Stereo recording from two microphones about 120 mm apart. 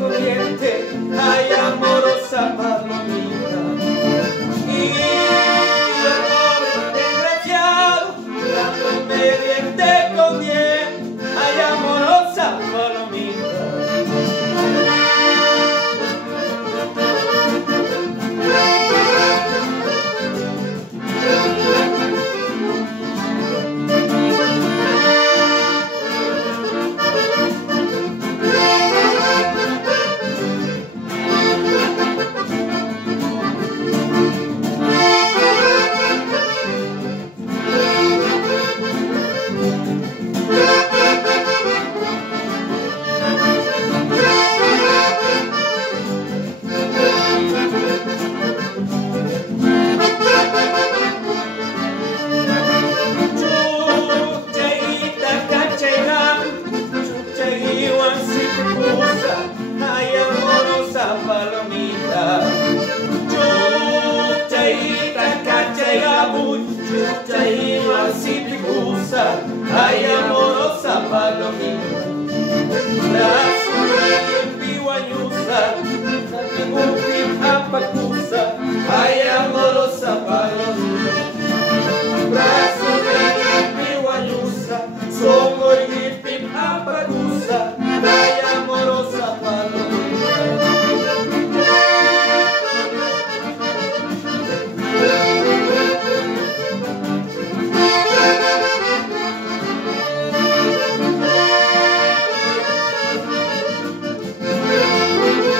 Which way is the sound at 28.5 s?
25° right (ahead or behind).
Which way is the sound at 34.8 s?
20° right (ahead or behind).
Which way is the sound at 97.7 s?
20° right (ahead or behind).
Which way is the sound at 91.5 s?
20° right (ahead or behind).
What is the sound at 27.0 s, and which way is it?
Accordion, 25° right (ahead or behind).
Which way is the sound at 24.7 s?
20° right (ahead or behind).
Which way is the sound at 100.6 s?
20° right (ahead or behind).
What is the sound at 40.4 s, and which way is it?
Accordion, 20° right (ahead or behind).